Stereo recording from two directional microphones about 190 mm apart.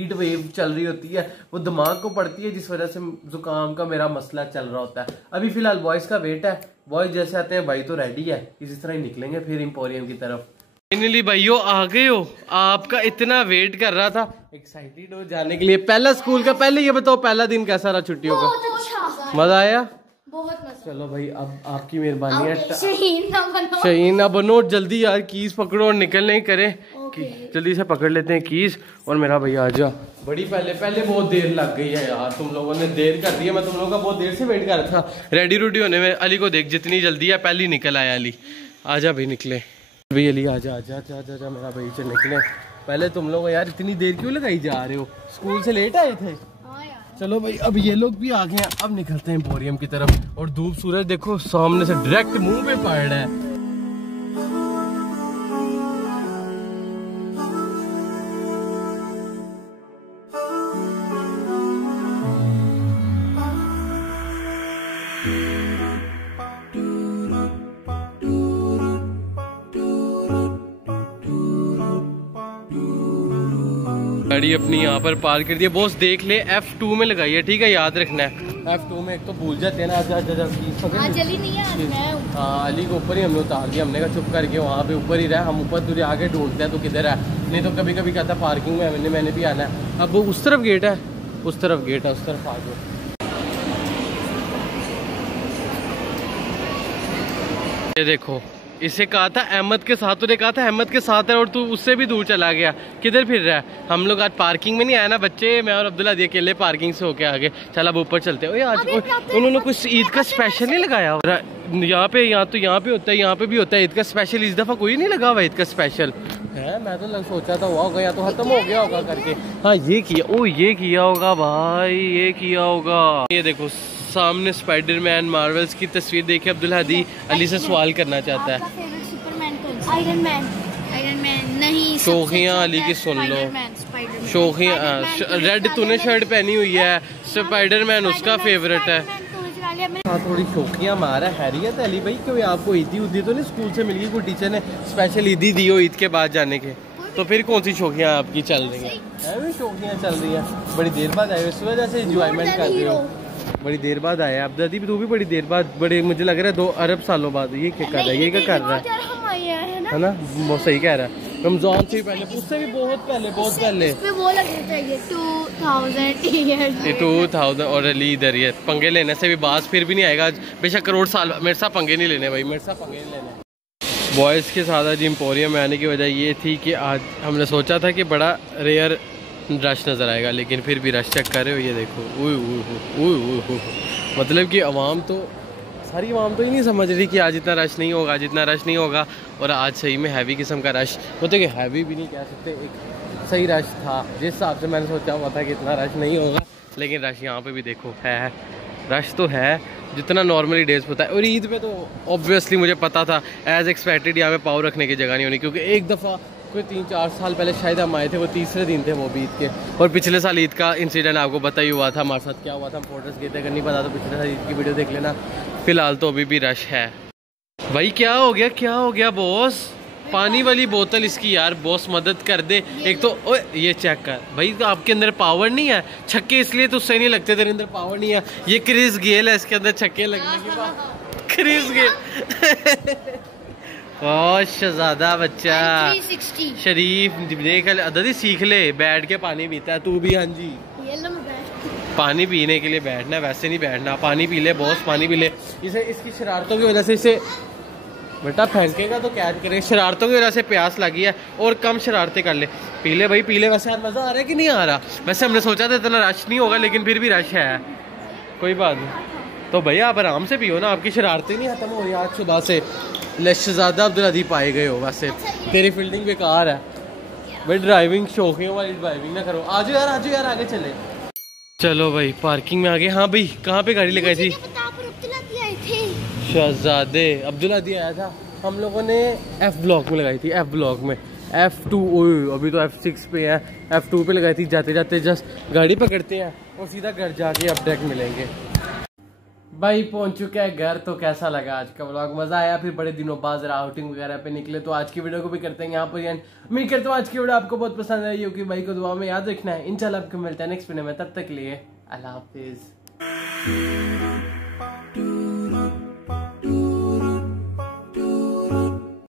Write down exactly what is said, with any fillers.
Heat wave चल रही होती है वो दिमाग को पड़ती है, जिस वजह से जुकाम का मेरा मसला चल रहा होता है। अभी फिलहाल बॉयज का वेट है, बॉयज जैसे आते हैं भाई तो रेडी है, इसी तरह ही निकलेंगे फिर एम्पोरियम की तरफ। फाइनली भाइयों आ गए हो, आपका इतना वेट कर रहा था, एक्साइटेड हो जाने के लिए। पहला स्कूल का, पहले ये बताओ पहला दिन कैसा रहा छुट्टियों का? अच्छा। मजा आया? बहुत मजा। चलो भाई अब आपकी मेहरबानी है, शहीन ना बनो, जल्दी यार कीज पकड़ो और निकलने ही करें, जल्दी से पकड़ लेते हैं कीज। और मेरा भैया आजा, बड़ी पहले पहले बहुत देर लग गई है यार, तुम लोगों ने देर कर दी है, मैं तुम लोगों का बहुत देर से वेट कर रहा था रेडी रूडी होने में। अली को देख जितनी जल्दी है, पहले निकल आया अली, आजा भाई निकले भाई, अली आजा आजा आजा आजा, आजा मेरा भाई से निकले। पहले तुम लोग यार इतनी देर क्यों लगाई जा रहे हो, स्कूल से लेट आए थे? चलो भाई अब ये लोग भी आ गए हैं, अब निकलते हैं एम्पोरियम की तरफ। और धूप सूरज देखो सामने से डायरेक्ट मुंह पे पड़ रहा है। गाड़ी अपनी यहाँ पर पार्क कर दी है, बॉस देख ले एफ टू में लगाई है, ठीक है याद रखना है। एफ टू में एक तो भूल जाते हैं ना, आजा आजा चली नहीं है। हाँ अली को ऊपर ही हमने उतार दिया, हमने कहा चुप करके वहाँ पे ऊपर ही रहा, हम ऊपर तुझे आगे ढूंढते हैं तो किधर है, नहीं तो कभी कभी कहता पार्किंग में मैंने मैंने भी आना है। अब उस तरफ गेट है, उस तरफ गेट है, उस तरफ आ जाओ। ये देखो इसे कहा था अहमद के साथ, तूने कहा था अहमद के साथ है और तू उससे भी दूर चला गया, किधर फिर रहा है? हम लोग आज पार्किंग में नहीं आया ना बच्चे, मैं और अब्दुल्ला दी अकेले पार्किंग से होके आगे। चल अब ऊपर चलते हैं। आज उन्होंने कुछ ईद का स्पेशल नहीं लगाया यहाँ पे, यहाँ तो यहाँ पे होता है, यहाँ पे भी होता है ईद का स्पेशल, इस दफा कोई नहीं लगा हुआ ईद का स्पेशल है। मैं तो सोचा था हुआ होगा या तो खत्म हो गया होगा करके। हाँ ये किया, ओ ये किया होगा भाई, ये किया होगा। ये देखो सामने स्पाइडरमैन मार्वल्स की तस्वीर देखे अब्दुल हदी अली से सवाल करना चाहता है। आयरन मैन, आयरन मैन नहीं, शोखियाँ अली की सुन लो, शोखियाँ। रेड तूने शर्ट पहनी हुई है, स्पाइडरमैन उसका फेवरेट है। हाँ थोड़ी शोखियाँ मारा हैरियत अली भाई, क्यों आपको ईदी उदी तो नहीं स्कूल से मिल गई, कोई टीचर ने स्पेशल ईदी दी हो ईद के बाद जाने के? तो फिर कौन सी शोखियाँ आपकी चल रही है? ऐसी शोखियाँ चल रही है, बड़ी देर बाद आए इस वजह से इंजॉयमेंट कर रहे हो, बड़ी देर बाद आया। अब दादी तू भी बड़ी देर बाद, बड़े मुझे लग रहा है दो अरब सालों बाद। ये क्या कर रहा है, ये क्या कर रहा है, है ना? बहुत सही कह रहा है, रमजान से पहले, उससे भी बहुत पहले, बहुत पहले वो लगना चाहिए टू थाउजेंड। और अली इधर ये पंगे लेने से भी बात फिर भी नहीं आएगा, बेशक करोड़ साल मेरे साथ पंगे नहीं लेने भाई, मेरे साथ पंगे नहीं लेने। बॉयज़ के साथ आज एम्पोरियम में आने की वजह ये थी कि आज हमने सोचा था कि बड़ा रेयर रश नज़र आएगा, लेकिन फिर भी रश चेक कर रहे हो, ये देखो उई उई उई उई मतलब कि आवाम तो सारी आवाम तो ही नहीं समझ रही कि आज इतना रश नहीं होगा, आज इतना रश नहीं होगा, और आज सही में हैवी किस्म का रश, मतलब कि हैवी भी नहीं कह सकते, एक सही रश था। जिस हिसाब से मैंने सोचा हुआ था कि इतना रश नहीं होगा, लेकिन रश यहाँ पे भी देखो है, रश तो है जितना नॉर्मली डेज़ होता है। और ईद पे तो ऑब्वियसली मुझे पता था एज़ एक्सपेक्टेड यहाँ पे पाँव रखने की जगह नहीं होनी, क्योंकि एक दफ़ा कोई तीन चार साल पहले शायद हम आए थे, वो तीसरे दिन थे वो भी ईद के, और पिछले साल ईद का इंसिडेंट आपको पता ही हुआ था हमारे साथ क्या हुआ था, हम फोटोज़ गए थे, अगर नहीं पता तो पिछले साल ईद की वीडियो देख लेना। फ़िलहाल तो अभी भी रश है। भाई क्या हो गया, क्या हो गया बॉस? पानी वाली बोतल इसकी यार, बॉस मदद कर दे। एक तो ओ, ये चेक कर भाई, तो आपके अंदर पावर नहीं है, छक्के इसलिए तो उससे नहीं लगते, तेरे अंदर पावर नहीं है। ये क्रिस गेल है, इसके अंदर छक्के लगने की बात। क्रिस गेल बहुत शहजादा बच्चा, शरीफ, देख अदद सीख ले, बैठ के पानी पीता है तू भी। हाँ जी, पानी पीने के लिए बैठना, वैसे नहीं बैठना। पानी पी ले बॉस, पानी पी ले। इसे इसकी शरारतों की वजह से इसे बेटा फेंकेगा तो कैद करे, शरारतों की वजह से प्यास लगी है, और कम शरारतें कर ले। पी ले भाई पी ले। वैसे आज मज़ा आ रहा है कि नहीं आ रहा? वैसे हमने सोचा था इतना रश नहीं होगा, लेकिन फिर भी रश है, कोई बात नहीं। तो भैया आप आराम से पियो ना, आपकी शरारतें नहीं खत्म हो रही आज सुबह से। शहजादा अब्दुल अदीब पाए गए हो, वैसे तेरी फील्डिंग बेकार है भाई, ड्राइविंग शौकियों वाली ड्राइविंग ना करो। आज यार आज यार आगे चले, चलो भाई पार्किंग में आ गए। हाँ भाई कहाँ पे गाड़ी लगाई थी? शहजादे अब्दुल अदीब आया था, हम लोगों ने एफ ब्लॉक में लगाई थी, एफ ब्लॉक में एफ टू, अभी तो एफ सिक्स पे है, एफ टू पे लगाई थी। जाते जाते जस्ट गाड़ी पकड़ते हैं और सीधा घर जाके अपडेट मिलेंगे। भाई पहुंच चुके हैं घर। तो कैसा लगा आज का व्लॉग? मजा आया? फिर बड़े दिनों बाद जरा आउटिंग वगैरह पे निकले, तो आज की वीडियो को भी करते हैं यहाँ पर एंड। उम्मीद करता हूँ आज की वीडियो आपको बहुत पसंद आई होगी। भाई को दुआ में याद रखना है। इंशाल्लाह आपको मिलता है नेक्स्ट वीडियो में, तब तक के लिए अल्लाह हाफिज।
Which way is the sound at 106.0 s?
10° left (ahead or behind).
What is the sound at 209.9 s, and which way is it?
Speech, 10° left (ahead or behind).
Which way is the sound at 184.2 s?
15° left (ahead or behind).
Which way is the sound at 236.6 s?
5° left (ahead or behind).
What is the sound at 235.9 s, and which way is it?
Speech, 70° left (ahead or behind).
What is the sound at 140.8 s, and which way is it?
Speech, centre (ahead or behind).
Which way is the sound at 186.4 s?
15° left (ahead or behind).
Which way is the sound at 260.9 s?
30° left (ahead or behind).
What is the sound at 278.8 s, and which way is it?
Speech, 15° right (ahead or behind).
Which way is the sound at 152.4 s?
55° right (ahead or behind).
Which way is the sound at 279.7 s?
35° right (ahead or behind).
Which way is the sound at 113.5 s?
25° left (ahead or behind).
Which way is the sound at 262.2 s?
60° left (ahead or behind).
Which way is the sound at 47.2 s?
35° left (ahead or behind).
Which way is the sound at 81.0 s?
45° left (ahead or behind).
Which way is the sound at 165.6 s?
10° left (ahead or behind).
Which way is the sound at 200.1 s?
25° left (ahead or behind).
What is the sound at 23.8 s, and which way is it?
A man's voice, centre (ahead or behind).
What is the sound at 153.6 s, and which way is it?
Speech, 15° left (ahead or behind).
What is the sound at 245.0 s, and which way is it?
Speech, 25° left (ahead or behind).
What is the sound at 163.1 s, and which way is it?
Speech, 30° left (ahead or behind).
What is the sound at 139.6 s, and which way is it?
Chatter, 10° left (ahead or behind).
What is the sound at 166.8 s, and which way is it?
Speech, 5° left (ahead or behind).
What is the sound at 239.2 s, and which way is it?
Speech, 25° left (ahead or behind).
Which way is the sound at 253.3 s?
25° left (ahead or behind).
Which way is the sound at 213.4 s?
10° left (ahead or behind).